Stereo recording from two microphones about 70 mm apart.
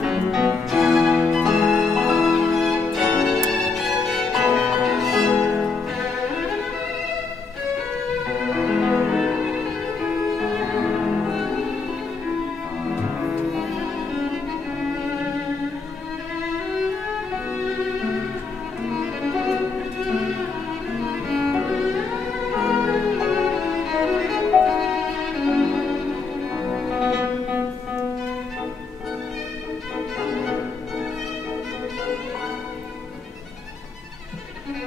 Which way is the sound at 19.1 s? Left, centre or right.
Centre.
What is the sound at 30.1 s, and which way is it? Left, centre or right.
Violin, centre.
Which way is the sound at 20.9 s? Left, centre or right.
Centre.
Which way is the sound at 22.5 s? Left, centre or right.
Centre.